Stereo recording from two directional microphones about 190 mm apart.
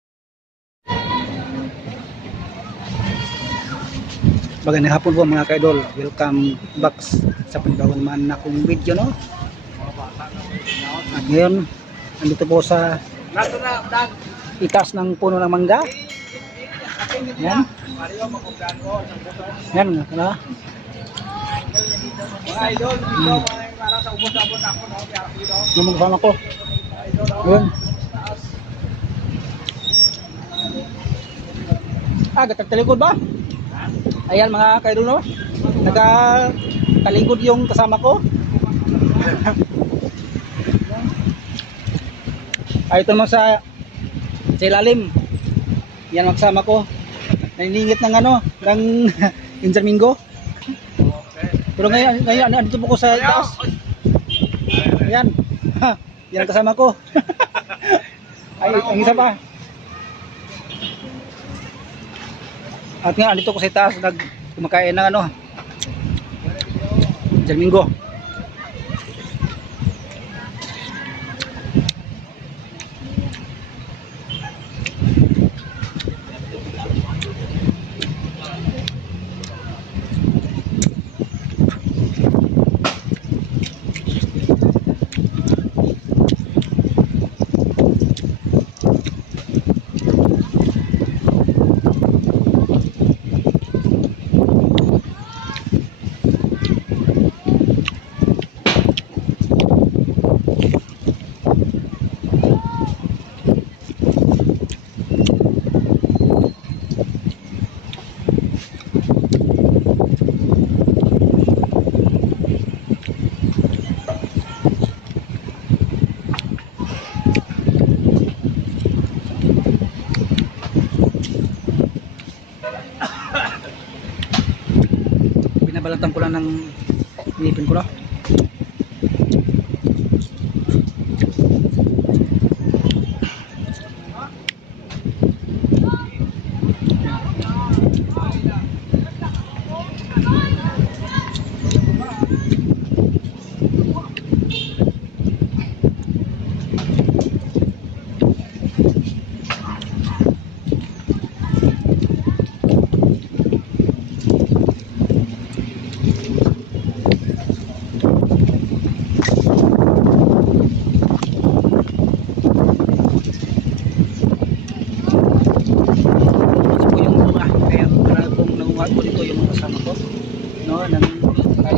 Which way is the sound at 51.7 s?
30° right (ahead or behind).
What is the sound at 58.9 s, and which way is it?
Speech, 35° right (ahead or behind).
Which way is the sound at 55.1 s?
30° right (ahead or behind).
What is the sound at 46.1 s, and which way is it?
Speech, 35° right (ahead or behind).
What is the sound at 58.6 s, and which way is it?
Speech, 20° right (ahead or behind).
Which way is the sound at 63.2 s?
15° right (ahead or behind).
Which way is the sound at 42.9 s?
20° right (ahead or behind).